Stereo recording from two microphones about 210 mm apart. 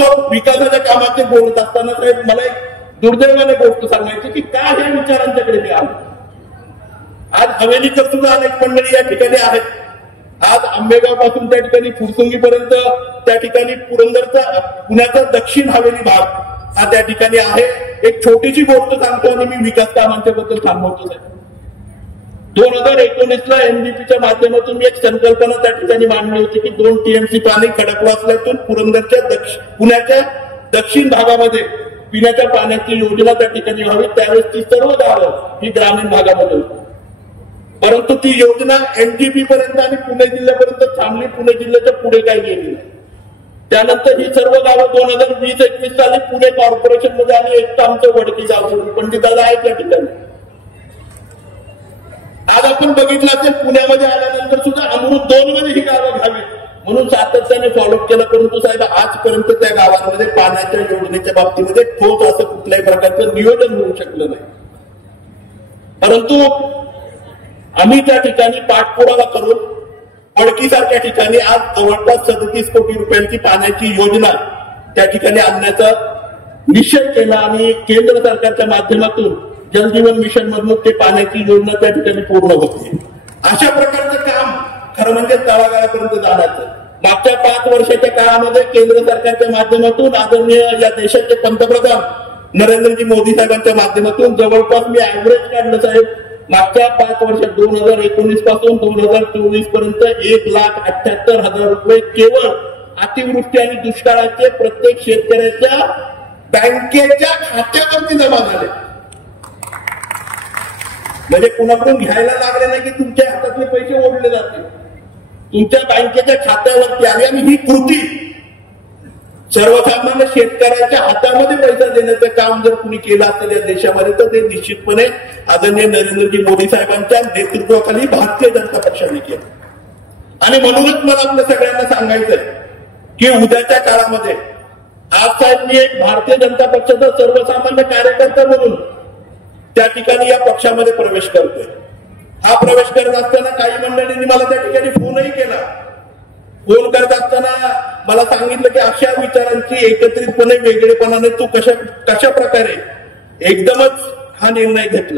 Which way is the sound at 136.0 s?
30° left (ahead or behind).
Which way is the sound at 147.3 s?
30° left (ahead or behind).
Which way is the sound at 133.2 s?
30° left (ahead or behind).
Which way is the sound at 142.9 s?
30° left (ahead or behind).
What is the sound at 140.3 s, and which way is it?
A man's voice, 30° left (ahead or behind).